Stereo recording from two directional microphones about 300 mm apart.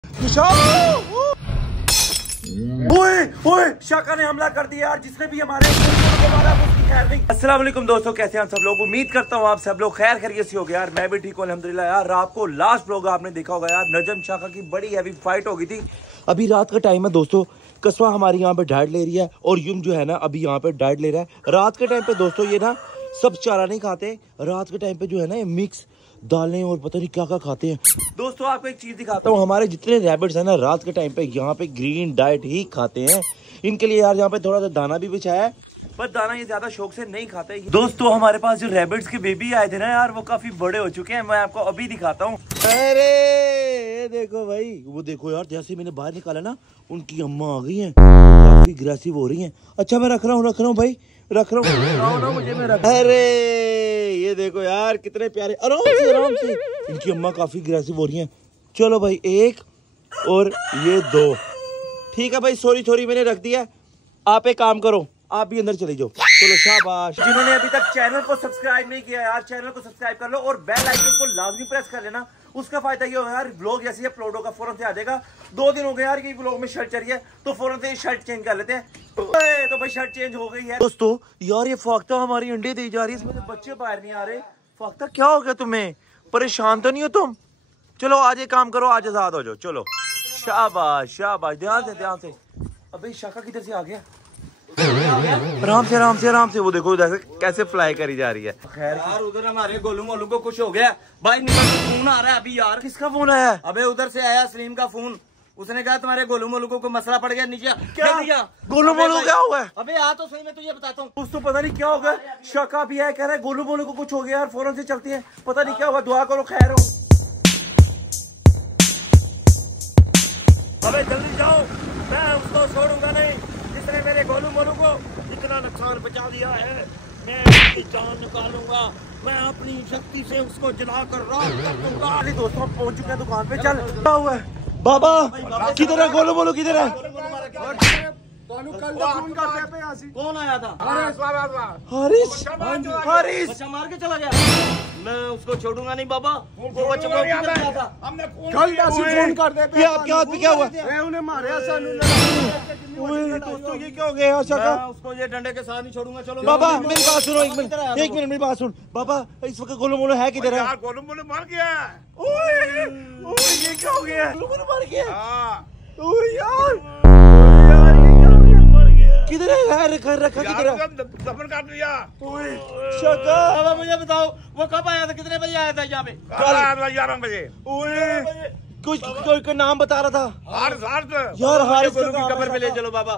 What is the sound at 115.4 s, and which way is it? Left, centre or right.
Speech, centre.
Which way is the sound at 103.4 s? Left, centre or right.
Centre.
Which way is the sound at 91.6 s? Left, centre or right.
Centre.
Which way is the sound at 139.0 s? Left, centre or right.
Centre.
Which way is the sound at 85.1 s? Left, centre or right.
Centre.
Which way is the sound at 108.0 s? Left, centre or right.
Right.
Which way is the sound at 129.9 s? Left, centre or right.
Centre.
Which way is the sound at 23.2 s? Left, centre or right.
Centre.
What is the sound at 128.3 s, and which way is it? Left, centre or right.
Speech, centre.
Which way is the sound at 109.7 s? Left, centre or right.
Centre.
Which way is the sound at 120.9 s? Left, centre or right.
Centre.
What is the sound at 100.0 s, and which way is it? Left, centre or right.
Speech, centre.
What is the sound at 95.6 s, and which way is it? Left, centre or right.
Speech, centre.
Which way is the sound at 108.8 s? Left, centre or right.
Centre.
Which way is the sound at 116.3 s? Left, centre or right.
Centre.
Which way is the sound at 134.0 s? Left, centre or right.
Centre.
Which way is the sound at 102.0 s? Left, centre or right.
Right.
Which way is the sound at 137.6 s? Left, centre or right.
Centre.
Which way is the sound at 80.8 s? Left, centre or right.
Centre.